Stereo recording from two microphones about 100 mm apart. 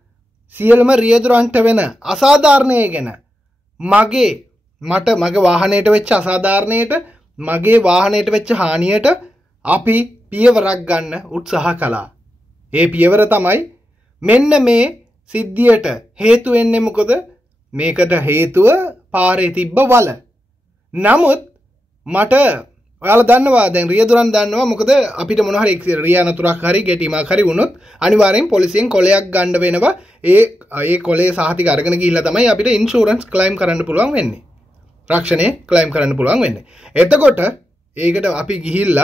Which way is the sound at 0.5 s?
20° right (ahead or behind).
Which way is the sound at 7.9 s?
5° right (ahead or behind).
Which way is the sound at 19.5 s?
15° right (ahead or behind).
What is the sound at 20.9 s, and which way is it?
A man's voice, 15° right (ahead or behind).